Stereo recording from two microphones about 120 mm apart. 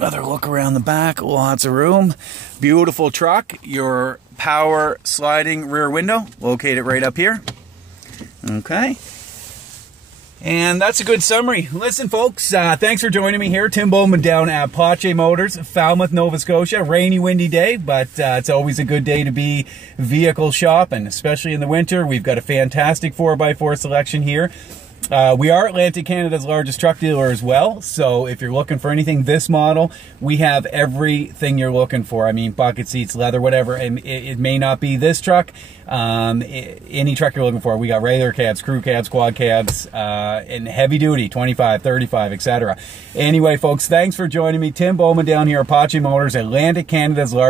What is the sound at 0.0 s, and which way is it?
Speech, 75° right (ahead or behind).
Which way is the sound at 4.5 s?
15° right (ahead or behind).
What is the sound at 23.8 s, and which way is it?
Speech, 10° left (ahead or behind).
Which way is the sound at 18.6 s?
15° left (ahead or behind).